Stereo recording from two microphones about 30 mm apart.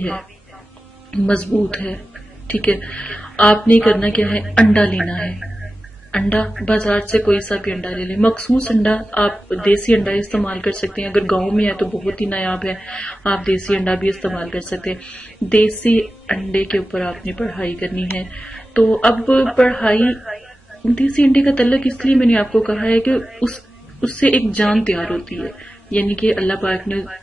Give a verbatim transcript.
है, मजबूत है। ठीक है, आपने करना क्या है, अंडा लेना है। अंडा बाजार से कोई सा भी अंडा ले लें, मखसूस अंडा, आप देसी अंडा इस्तेमाल कर सकते हैं। अगर गांव में है तो बहुत ही नायाब है, आप देसी अंडा भी इस्तेमाल कर सकते हैं। देसी अंडे के ऊपर आपने पढ़ाई करनी है। तो अब पढ़ाई देसी अंडे का तल्लक इसलिए मैंने आपको कहा है कि उस उससे एक जान तैयार होती है, यानी कि अल्लाह पाक ने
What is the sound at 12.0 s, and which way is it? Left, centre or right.
Speech, left.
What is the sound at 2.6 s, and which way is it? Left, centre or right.
Speech, left.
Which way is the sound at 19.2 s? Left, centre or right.
Left.